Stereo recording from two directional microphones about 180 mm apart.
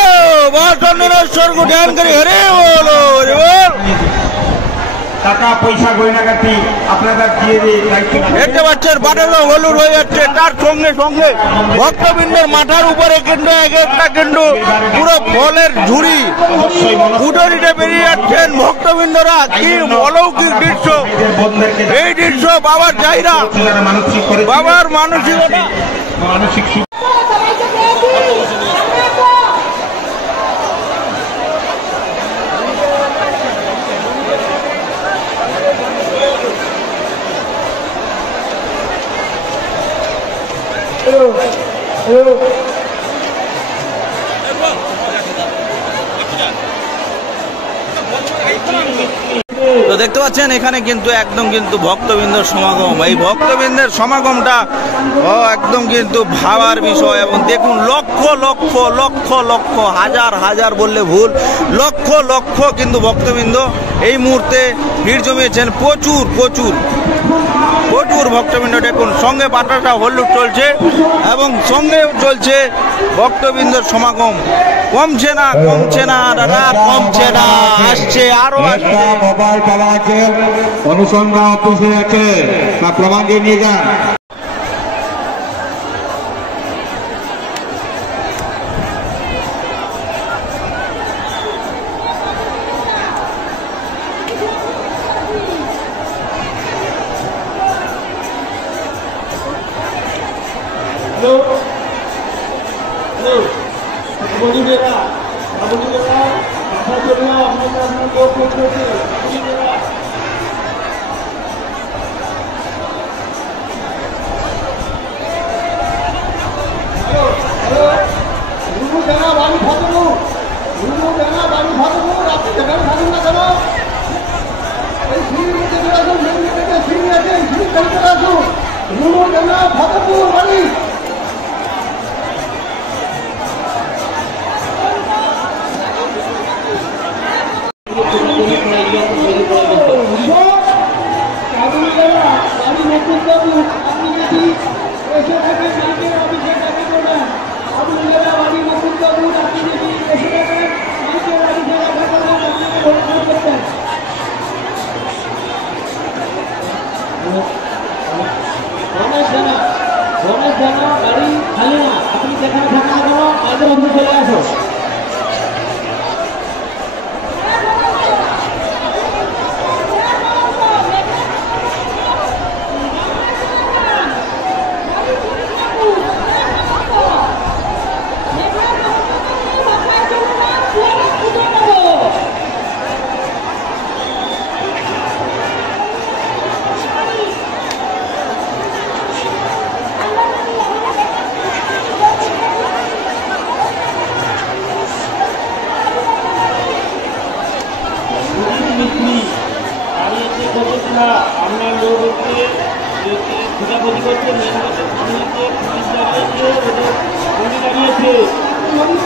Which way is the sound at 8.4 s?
15° right (ahead or behind).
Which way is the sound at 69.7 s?
5° right (ahead or behind).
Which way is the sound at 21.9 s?
10° right (ahead or behind).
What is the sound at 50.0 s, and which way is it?
A man's voice, 10° right (ahead or behind).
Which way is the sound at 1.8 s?
20° right (ahead or behind).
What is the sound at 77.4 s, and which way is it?
Music, 30° right (ahead or behind).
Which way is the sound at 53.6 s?
10° left (ahead or behind).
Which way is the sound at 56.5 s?
Centre (ahead or behind).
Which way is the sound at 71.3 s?
25° right (ahead or behind).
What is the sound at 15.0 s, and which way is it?
A man's voice, 20° right (ahead or behind).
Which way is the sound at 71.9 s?
10° left (ahead or behind).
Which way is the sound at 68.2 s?
5° right (ahead or behind).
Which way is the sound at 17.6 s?
10° right (ahead or behind).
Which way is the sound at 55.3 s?
20° left (ahead or behind).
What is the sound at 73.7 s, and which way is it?
A man's voice, 5° right (ahead or behind).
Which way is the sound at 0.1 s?
25° right (ahead or behind).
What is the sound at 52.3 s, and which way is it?
A man's voice, 10° right (ahead or behind).